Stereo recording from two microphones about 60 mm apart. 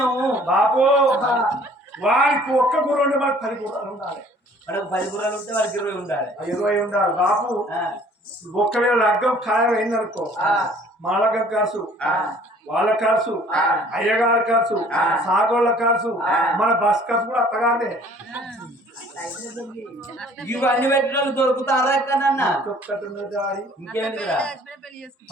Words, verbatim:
బాబు వాడికి ఒక్క గుర్రం ఉంటే మనకు పది గుర్రాలు ఉండాలి. మనకు పది గుర్రాలు ఉంటే వాడికి ఇరవై ఉండాలి. ఇరవై ఉండాలి బాబు. ఒక్కవేళ లగ్గం ఖాయం అయిందనుకో మా లగ్గం ఖర్చు, వాళ్ళ ఖర్చు, అయ్యగారి ఖర్చు, సాగోళ్ళ ఖర్చు, మన బస్ ఖర్చు కూడా అత్తగారిదే. ఇవన్నీ పెట్టిన దొరుకుతారా ఎక్కడన్నా? ఇంకేంటిరా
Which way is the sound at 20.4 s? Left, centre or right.
Left.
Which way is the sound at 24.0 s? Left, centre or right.
Centre.